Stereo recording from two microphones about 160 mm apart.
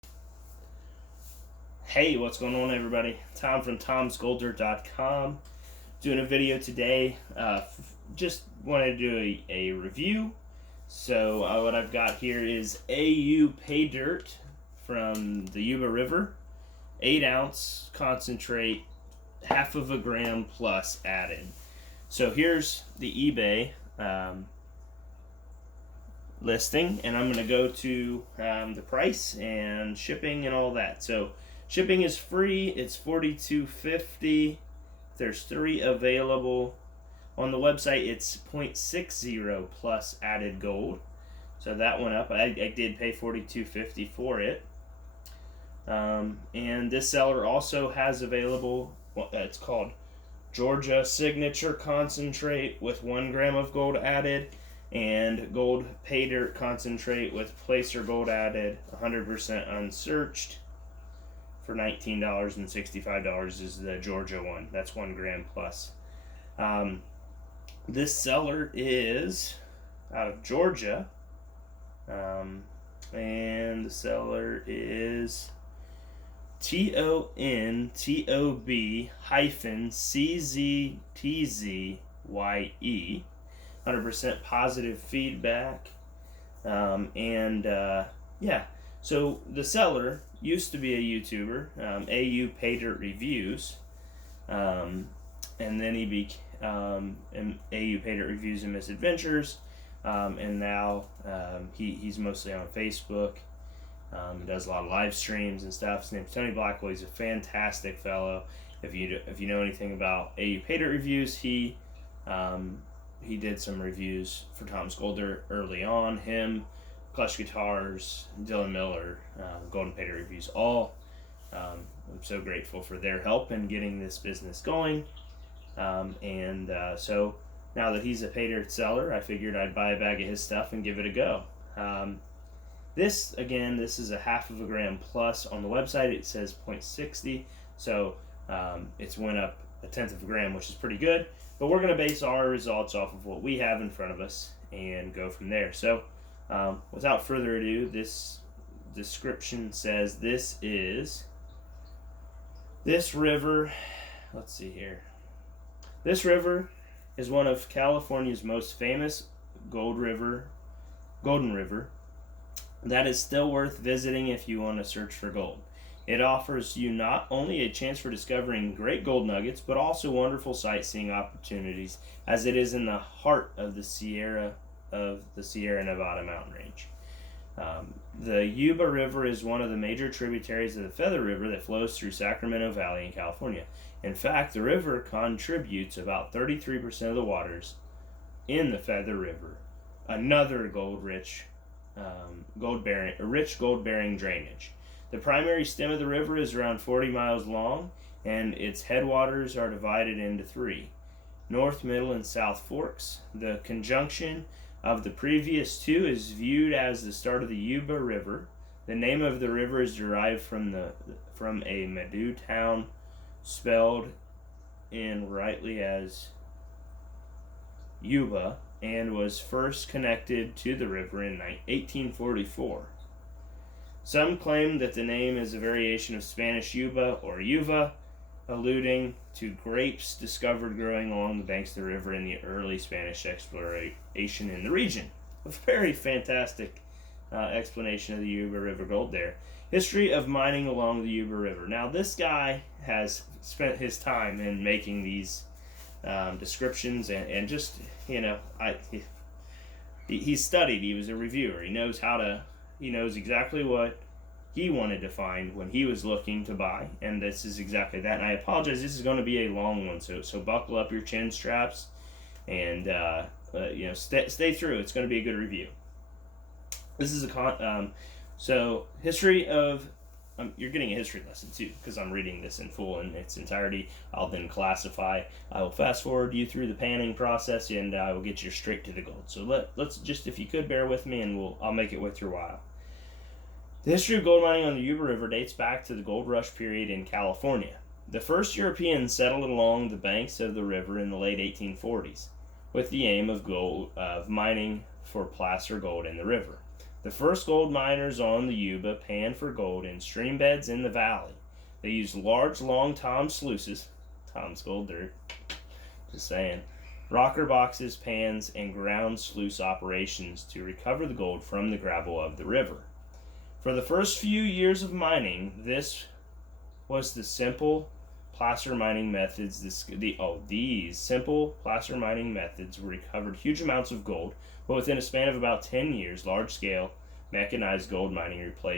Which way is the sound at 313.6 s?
45° left (ahead or behind).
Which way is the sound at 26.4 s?
45° left (ahead or behind).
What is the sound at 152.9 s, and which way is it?
Speech, 55° left (ahead or behind).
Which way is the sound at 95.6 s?
50° left (ahead or behind).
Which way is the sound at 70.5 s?
50° left (ahead or behind).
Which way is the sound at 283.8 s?
40° left (ahead or behind).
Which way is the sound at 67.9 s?
50° left (ahead or behind).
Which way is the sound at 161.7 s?
40° left (ahead or behind).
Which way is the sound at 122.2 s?
55° left (ahead or behind).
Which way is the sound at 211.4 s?
50° left (ahead or behind).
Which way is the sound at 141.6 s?
45° left (ahead or behind).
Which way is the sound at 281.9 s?
45° left (ahead or behind).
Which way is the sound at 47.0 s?
50° left (ahead or behind).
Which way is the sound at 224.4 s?
50° left (ahead or behind).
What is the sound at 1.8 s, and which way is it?
Speech, 45° left (ahead or behind).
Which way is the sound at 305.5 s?
45° left (ahead or behind).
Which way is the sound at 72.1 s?
50° left (ahead or behind).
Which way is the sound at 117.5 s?
50° left (ahead or behind).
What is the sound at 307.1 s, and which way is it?
Speech, 45° left (ahead or behind).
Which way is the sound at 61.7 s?
50° left (ahead or behind).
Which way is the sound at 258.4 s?
45° left (ahead or behind).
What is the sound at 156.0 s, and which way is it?
Speech, 50° left (ahead or behind).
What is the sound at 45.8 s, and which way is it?
Speech, 50° left (ahead or behind).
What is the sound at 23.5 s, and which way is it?
Speech, 40° left (ahead or behind).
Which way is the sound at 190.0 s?
50° left (ahead or behind).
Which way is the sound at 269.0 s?
50° left (ahead or behind).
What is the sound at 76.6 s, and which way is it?
Speech, 55° left (ahead or behind).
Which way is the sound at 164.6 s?
50° left (ahead or behind).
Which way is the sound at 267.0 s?
50° left (ahead or behind).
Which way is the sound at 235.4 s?
55° left (ahead or behind).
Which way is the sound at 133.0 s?
50° left (ahead or behind).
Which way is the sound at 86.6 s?
55° left (ahead or behind).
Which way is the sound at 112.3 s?
50° left (ahead or behind).